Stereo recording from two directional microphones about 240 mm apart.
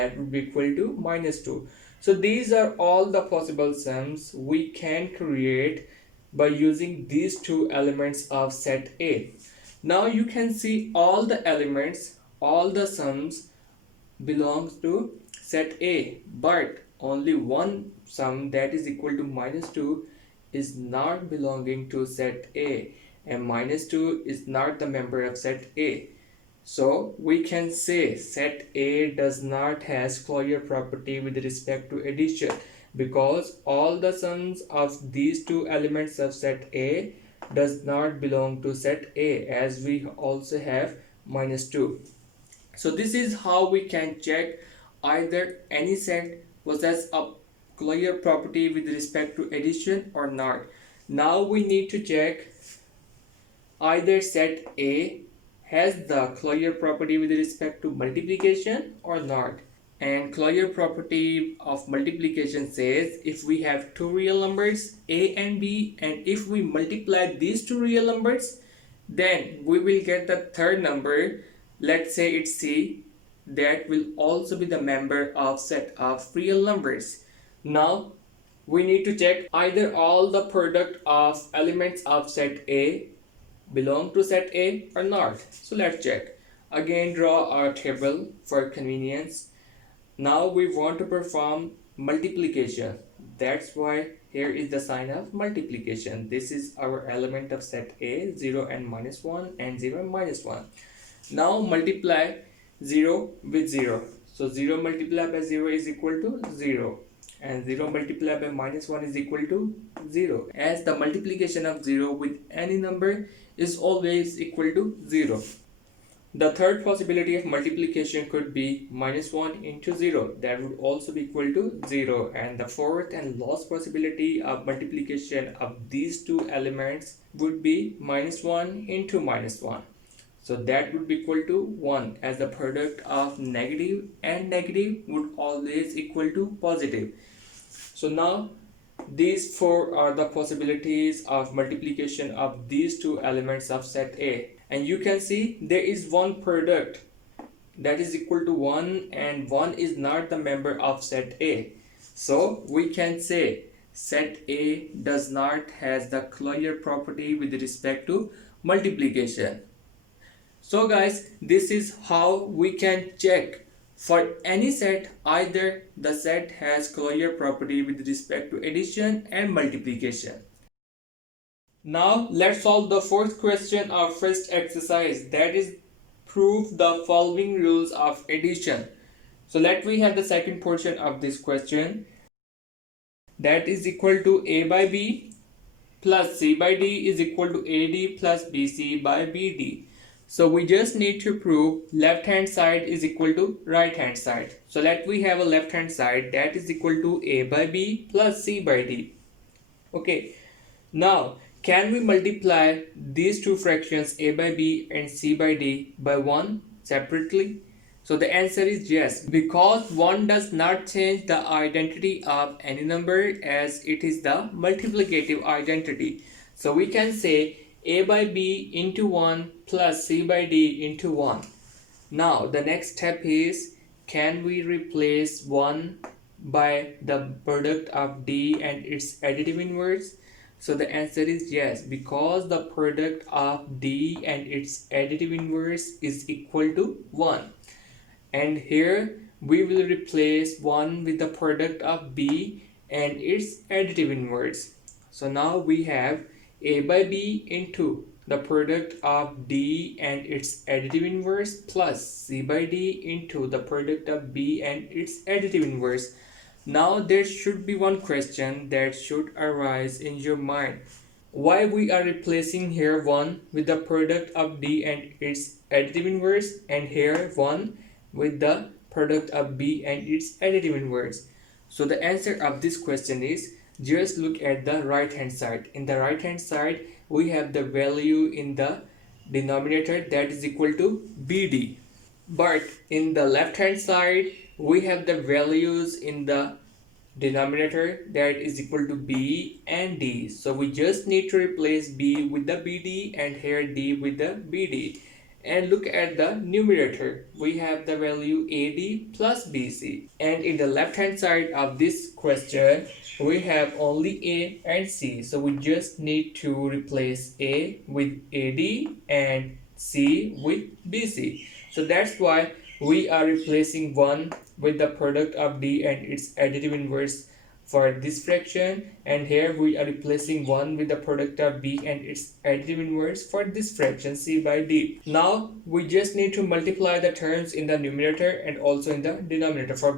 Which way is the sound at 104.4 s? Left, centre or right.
Left.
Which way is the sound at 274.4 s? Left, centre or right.
Left.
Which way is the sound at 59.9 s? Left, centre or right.
Left.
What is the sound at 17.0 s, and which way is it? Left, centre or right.
Speech, left.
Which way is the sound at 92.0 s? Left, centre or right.
Left.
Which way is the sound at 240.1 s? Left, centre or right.
Left.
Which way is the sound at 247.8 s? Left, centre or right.
Left.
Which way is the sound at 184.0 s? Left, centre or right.
Left.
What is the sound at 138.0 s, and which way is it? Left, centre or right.
Speech, left.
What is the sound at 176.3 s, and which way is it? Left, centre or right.
Speech, left.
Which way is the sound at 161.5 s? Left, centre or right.
Left.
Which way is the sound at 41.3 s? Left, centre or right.
Left.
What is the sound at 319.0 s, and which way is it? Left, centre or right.
Speech, left.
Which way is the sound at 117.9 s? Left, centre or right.
Left.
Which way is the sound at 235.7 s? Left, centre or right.
Left.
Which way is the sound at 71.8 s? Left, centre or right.
Left.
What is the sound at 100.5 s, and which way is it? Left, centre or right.
Speech, left.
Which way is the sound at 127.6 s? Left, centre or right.
Left.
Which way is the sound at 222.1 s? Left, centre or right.
Left.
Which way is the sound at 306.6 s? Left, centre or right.
Left.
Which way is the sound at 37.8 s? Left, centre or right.
Left.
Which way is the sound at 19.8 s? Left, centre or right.
Left.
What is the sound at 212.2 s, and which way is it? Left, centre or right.
Speech, left.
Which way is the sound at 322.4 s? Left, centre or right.
Left.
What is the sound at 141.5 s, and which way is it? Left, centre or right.
Speech, left.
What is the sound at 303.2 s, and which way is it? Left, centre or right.
Speech, left.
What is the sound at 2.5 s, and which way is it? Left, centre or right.
Speech, left.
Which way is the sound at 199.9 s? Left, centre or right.
Left.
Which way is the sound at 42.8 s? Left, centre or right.
Left.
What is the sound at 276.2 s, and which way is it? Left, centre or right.
Speech, left.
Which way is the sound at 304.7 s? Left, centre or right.
Left.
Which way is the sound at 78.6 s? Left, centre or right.
Left.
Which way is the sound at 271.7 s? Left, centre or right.
Left.